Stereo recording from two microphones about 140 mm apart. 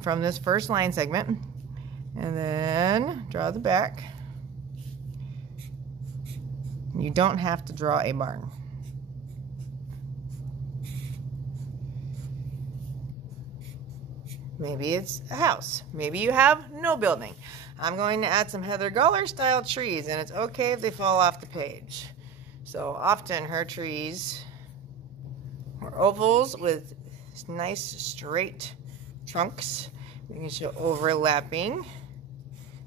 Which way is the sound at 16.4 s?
10° right (ahead or behind).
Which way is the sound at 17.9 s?
35° right (ahead or behind).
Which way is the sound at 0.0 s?
30° right (ahead or behind).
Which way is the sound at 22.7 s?
15° right (ahead or behind).